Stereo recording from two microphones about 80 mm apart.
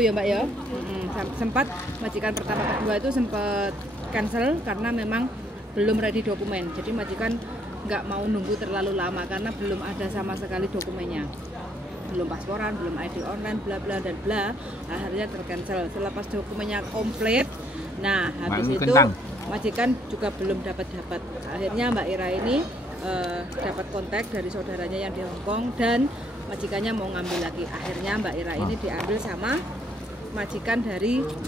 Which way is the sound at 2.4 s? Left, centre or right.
Right.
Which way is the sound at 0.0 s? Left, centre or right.
Centre.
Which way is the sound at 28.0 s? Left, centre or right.
Centre.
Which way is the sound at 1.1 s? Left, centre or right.
Centre.